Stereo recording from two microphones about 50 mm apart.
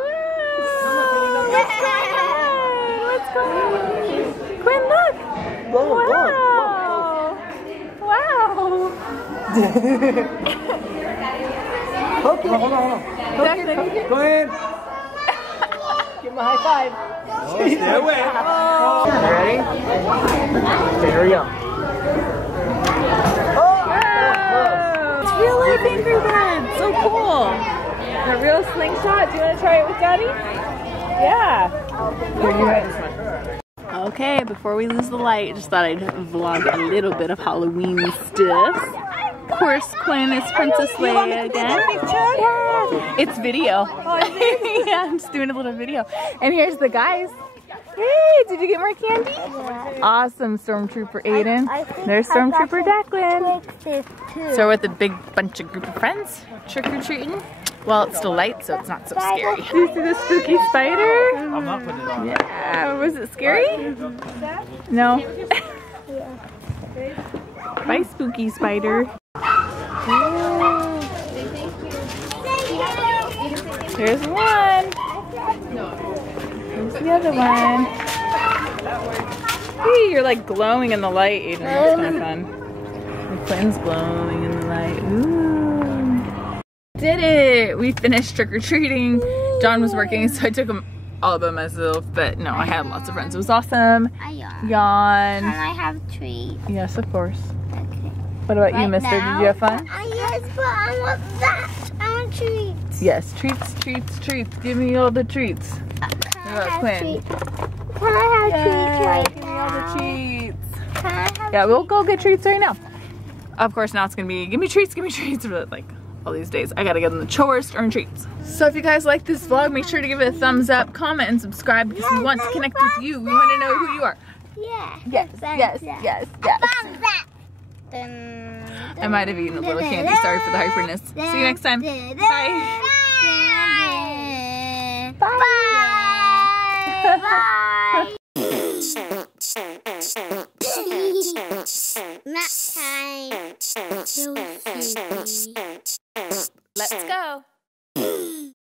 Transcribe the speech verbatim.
Let's go. Quinn, look. Whoa, wow. Whoa. Wow. Okay, hold on, hold on. Okay, okay. Go ahead. Give him a high five. Oh, stay away. Oh. Ready? There we go. It's real life Angry Birds. So cool. A real slingshot. Do you want to try it with Daddy? Yeah. Here, you have this one. Okay, before we lose the light, just thought I'd vlog a little bit of Halloween stuff. Of course, Quinn is Princess Leia again. Yeah. It's video. Oh, is it? Yeah, I'm just doing a little video. And here's the guys. Hey, did you get more candy? Yeah. Awesome, Stormtrooper Aiden. I, I There's Stormtrooper Declan. So we're with a big bunch of group of friends trick-or-treating. Well, it's still light, so it's not so scary. Do you see the spooky spider? I'm not putting it on. Yeah, was it scary? No. Bye, spooky spider. There's one. There's the other one. Hey, you're like glowing in the light, Aiden. That's kind of fun. The Quinn's glowing in the light. Ooh. Did it! We finished trick-or-treating. John was working, so I took him all by myself, but no, I had lots of friends. It was awesome. Yawn. Can I have a treat? Yes, of course. Okay. What about right you, mister? Now? Did you have fun? Uh, yes, but I want that. I want treats. Yes, treats, treats, treats. Give me all the treats. Uh, can what about Quinn? Treats? Can I have Yay. treats right Give now? me all the treats. Can I have yeah, we'll go get treats right now. Of course, now it's going to be, give me treats, give me treats, but like, all these days I gotta get on the chores to earn treats. So if you guys like this vlog, make sure to give it a thumbs up, comment, and subscribe because yes, we want to connect with you. We want to know who you are. Yeah. Yes, yes, yes, yes, yes. I might have eaten a little candy. Sorry for the hyperness. See you next time. Bye. Bye. Bye. Nap time. Let's go.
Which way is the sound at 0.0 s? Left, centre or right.
Left.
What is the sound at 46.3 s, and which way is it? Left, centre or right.
Speech, right.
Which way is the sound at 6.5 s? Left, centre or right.
Left.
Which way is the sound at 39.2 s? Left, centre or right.
Left.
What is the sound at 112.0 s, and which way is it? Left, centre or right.
Speech, right.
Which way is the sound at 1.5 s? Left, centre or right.
Centre.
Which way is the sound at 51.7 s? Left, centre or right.
Right.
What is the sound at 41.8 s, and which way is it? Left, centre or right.
Speech, right.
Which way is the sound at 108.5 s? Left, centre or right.
Left.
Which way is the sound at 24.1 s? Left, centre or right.
Left.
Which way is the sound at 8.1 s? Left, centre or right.
Left.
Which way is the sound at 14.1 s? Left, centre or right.
Right.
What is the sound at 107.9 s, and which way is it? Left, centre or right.
Speech, right.